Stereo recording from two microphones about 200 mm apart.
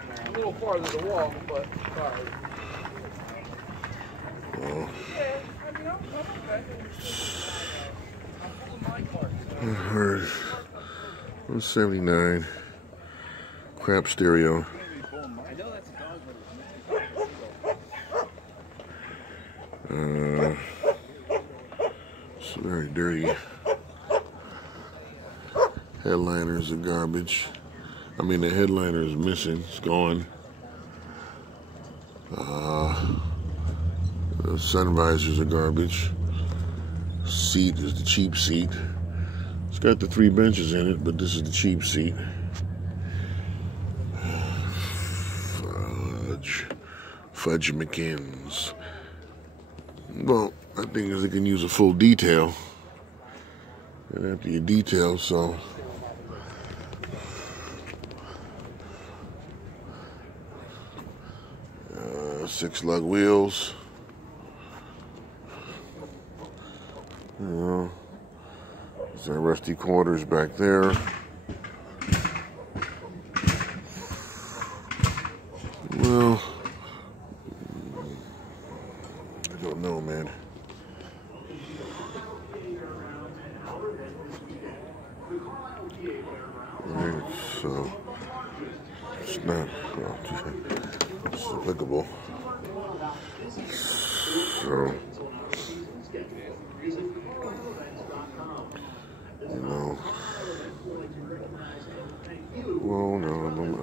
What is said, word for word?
A little farther to walk, but sorry. Oh. Yeah, I mean, I'm okay. I'm pulling my cart. one seventy-nine. Crap stereo. Uh, it's very dirty. Headliners are garbage. I mean, the headliner is missing. It's gone. Uh, the sun visors are garbage. Seat is the cheap seat. It's got the three benches in it, but this is the cheap seat. Fudge. Fudge McKins. Well, I think they can use a full detail. And after your detail, so uh, six lug wheels. You know, there's our rusty quarters back there. Well, I don't know, man. Right, so it's not well, it's applicable. So you know, well, no, I don't.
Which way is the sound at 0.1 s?
15° right (ahead or behind).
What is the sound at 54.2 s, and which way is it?
Speech, 45° right (ahead or behind).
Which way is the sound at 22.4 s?
25° left (ahead or behind).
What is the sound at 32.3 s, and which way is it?
Snoring, 25° right (ahead or behind).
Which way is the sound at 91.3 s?
15° left (ahead or behind).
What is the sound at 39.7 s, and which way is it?
Speech, 40° right (ahead or behind).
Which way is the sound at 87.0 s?
10° left (ahead or behind).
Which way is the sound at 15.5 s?
50° left (ahead or behind).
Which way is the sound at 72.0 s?
50° left (ahead or behind).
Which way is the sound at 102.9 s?
10° right (ahead or behind).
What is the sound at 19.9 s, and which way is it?
Dog, 45° left (ahead or behind).